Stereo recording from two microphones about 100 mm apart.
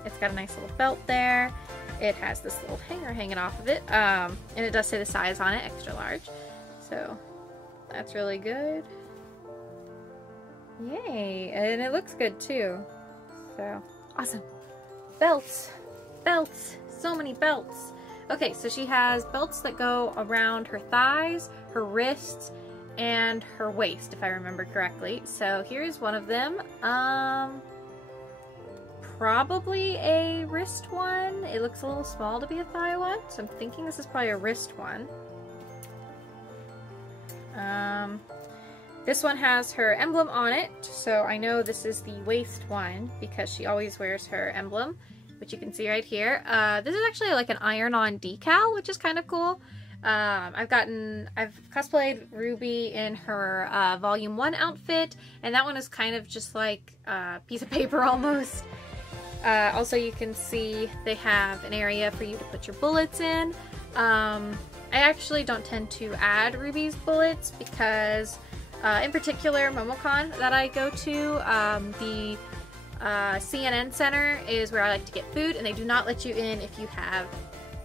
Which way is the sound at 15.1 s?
30° right (ahead or behind).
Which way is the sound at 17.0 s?
5° left (ahead or behind).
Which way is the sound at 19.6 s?
25° left (ahead or behind).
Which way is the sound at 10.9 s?
15° left (ahead or behind).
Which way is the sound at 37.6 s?
20° left (ahead or behind).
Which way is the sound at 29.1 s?
15° left (ahead or behind).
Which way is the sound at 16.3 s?
20° right (ahead or behind).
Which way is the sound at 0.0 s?
10° left (ahead or behind).